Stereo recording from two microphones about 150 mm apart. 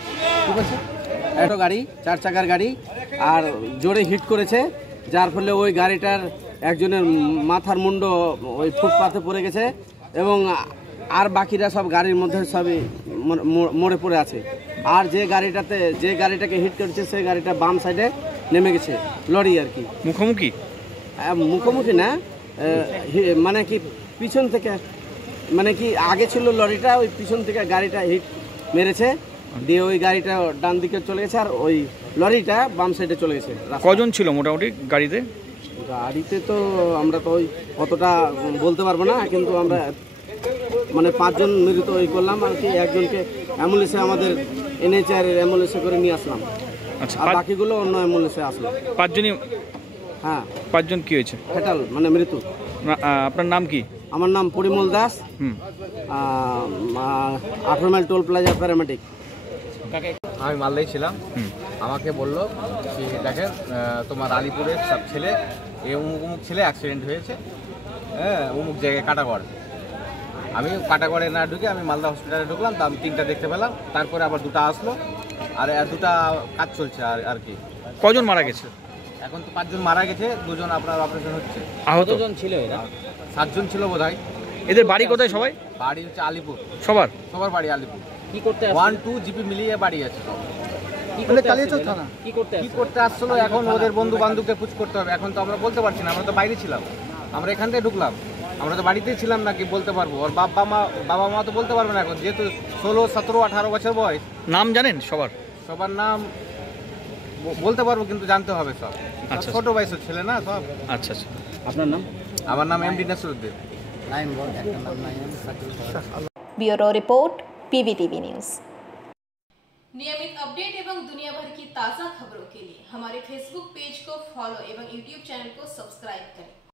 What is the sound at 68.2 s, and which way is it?
Speech, 10° left (ahead or behind).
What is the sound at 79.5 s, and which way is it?
Speech, 10° left (ahead or behind).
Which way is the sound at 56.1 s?
15° left (ahead or behind).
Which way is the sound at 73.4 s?
15° left (ahead or behind).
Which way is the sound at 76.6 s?
10° left (ahead or behind).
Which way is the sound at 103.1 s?
10° left (ahead or behind).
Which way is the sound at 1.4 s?
10° left (ahead or behind).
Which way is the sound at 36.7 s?
5° left (ahead or behind).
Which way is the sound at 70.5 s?
15° left (ahead or behind).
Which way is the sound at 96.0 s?
20° left (ahead or behind).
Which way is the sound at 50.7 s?
5° left (ahead or behind).